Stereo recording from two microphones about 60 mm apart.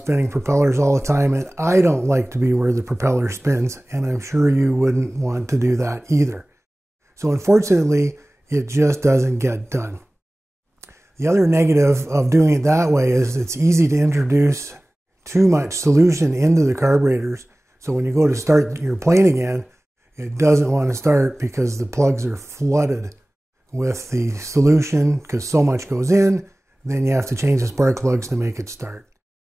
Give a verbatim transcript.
spinning propellers all the time, and I don't like to be where the propeller spins, and I'm sure you wouldn't want to do that either. So unfortunately, it just doesn't get done. The other negative of doing it that way is it's easy to introduce too much solution into the carburetors. So when you go to start your plane again, it doesn't want to start because the plugs are flooded with the solution because so much goes in. Then you have to change the spark plugs to make it start.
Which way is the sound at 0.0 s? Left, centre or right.
Right.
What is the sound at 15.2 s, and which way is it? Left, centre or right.
Speech, right.